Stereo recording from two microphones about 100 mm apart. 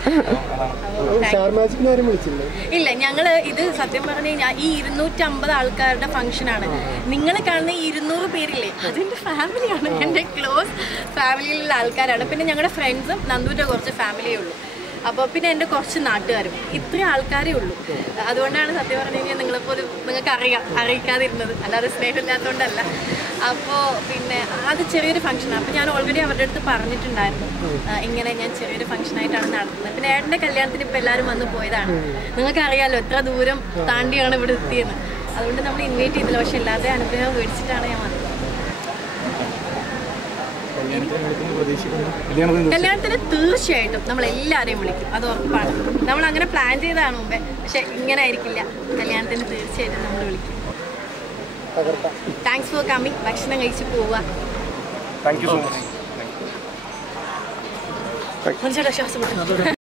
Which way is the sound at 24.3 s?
Centre (ahead or behind).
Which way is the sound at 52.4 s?
10° right (ahead or behind).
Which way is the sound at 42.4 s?
5° right (ahead or behind).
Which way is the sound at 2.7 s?
5° right (ahead or behind).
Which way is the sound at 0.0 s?
Centre (ahead or behind).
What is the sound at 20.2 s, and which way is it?
Speech, 5° right (ahead or behind).